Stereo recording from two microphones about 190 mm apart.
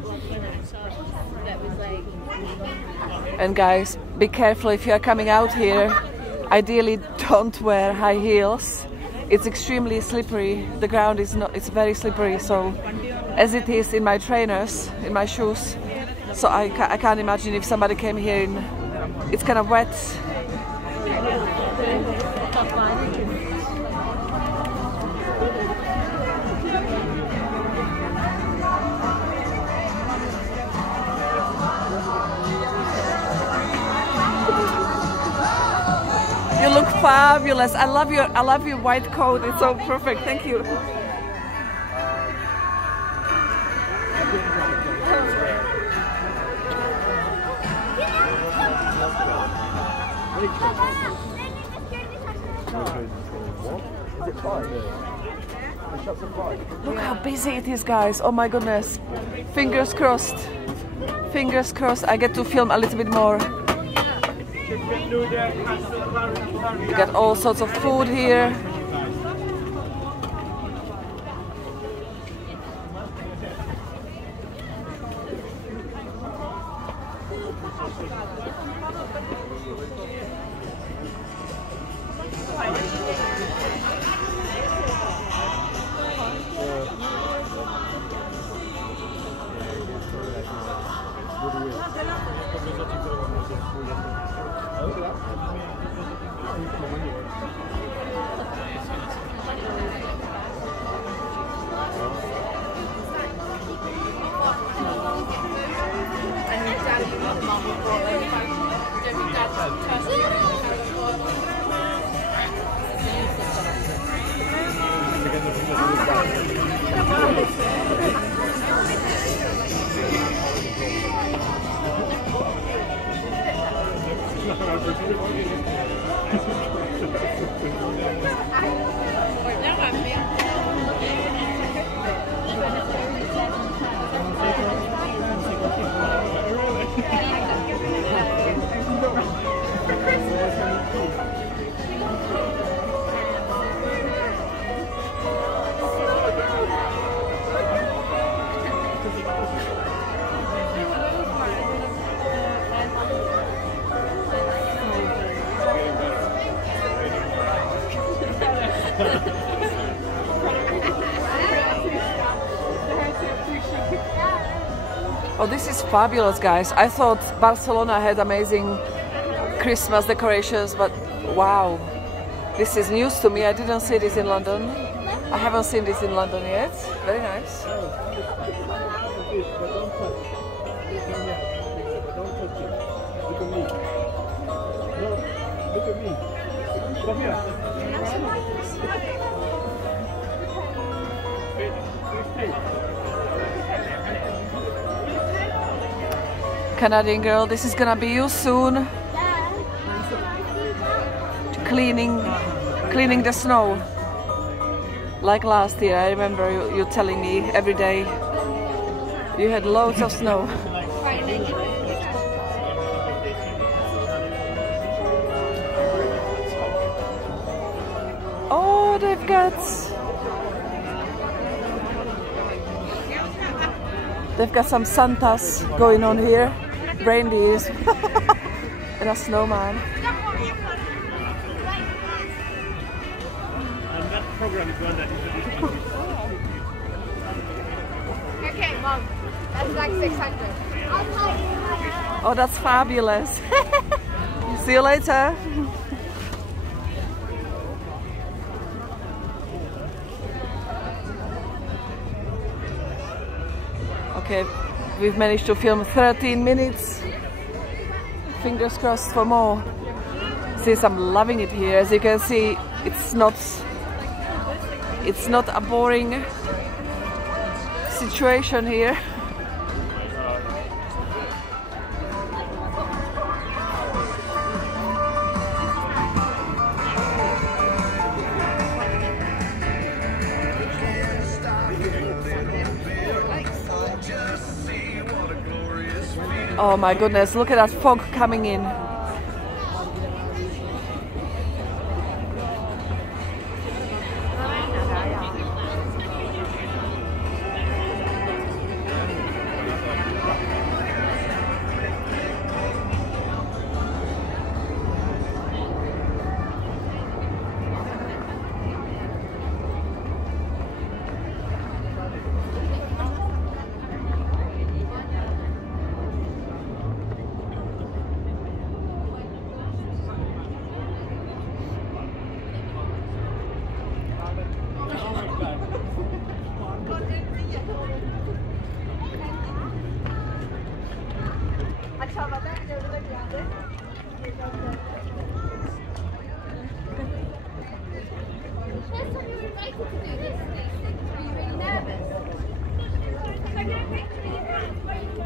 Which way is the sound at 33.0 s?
15° left (ahead or behind).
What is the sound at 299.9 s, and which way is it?
Music, 50° left (ahead or behind).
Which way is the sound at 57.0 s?
Centre (ahead or behind).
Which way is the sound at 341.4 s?
15° left (ahead or behind).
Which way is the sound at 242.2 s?
10° right (ahead or behind).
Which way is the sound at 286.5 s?
Centre (ahead or behind).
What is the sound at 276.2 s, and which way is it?
Music, 30° right (ahead or behind).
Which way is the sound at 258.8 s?
15° left (ahead or behind).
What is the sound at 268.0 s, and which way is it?
Speech, 5° right (ahead or behind).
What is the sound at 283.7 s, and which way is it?
Music, 65° right (ahead or behind).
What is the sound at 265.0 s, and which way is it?
Speech, centre (ahead or behind).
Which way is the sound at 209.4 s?
5° right (ahead or behind).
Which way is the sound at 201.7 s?
Centre (ahead or behind).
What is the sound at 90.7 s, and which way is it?
Music, 20° left (ahead or behind).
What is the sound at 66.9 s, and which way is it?
A woman's voice, centre (ahead or behind).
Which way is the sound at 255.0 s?
5° left (ahead or behind).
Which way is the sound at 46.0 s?
55° left (ahead or behind).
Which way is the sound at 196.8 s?
Centre (ahead or behind).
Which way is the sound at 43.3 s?
55° left (ahead or behind).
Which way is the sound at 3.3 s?
5° right (ahead or behind).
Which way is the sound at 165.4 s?
Centre (ahead or behind).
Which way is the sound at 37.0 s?
Centre (ahead or behind).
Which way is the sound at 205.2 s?
5° right (ahead or behind).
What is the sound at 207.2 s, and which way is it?
Speech, centre (ahead or behind).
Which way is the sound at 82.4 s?
50° left (ahead or behind).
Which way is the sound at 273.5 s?
20° right (ahead or behind).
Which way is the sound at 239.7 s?
10° right (ahead or behind).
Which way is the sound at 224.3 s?
15° right (ahead or behind).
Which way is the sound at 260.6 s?
10° left (ahead or behind).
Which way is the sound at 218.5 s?
5° right (ahead or behind).